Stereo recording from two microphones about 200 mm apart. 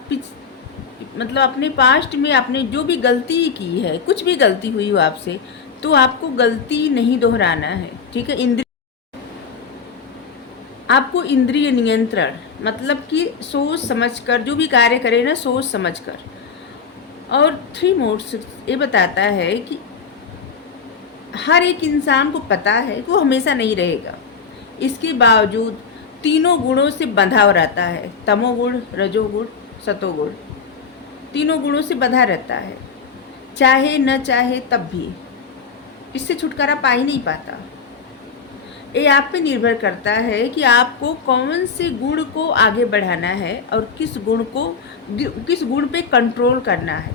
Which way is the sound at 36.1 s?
60° left (ahead or behind).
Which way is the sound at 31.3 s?
60° left (ahead or behind).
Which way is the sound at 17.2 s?
60° left (ahead or behind).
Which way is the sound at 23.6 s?
60° left (ahead or behind).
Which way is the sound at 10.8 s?
60° left (ahead or behind).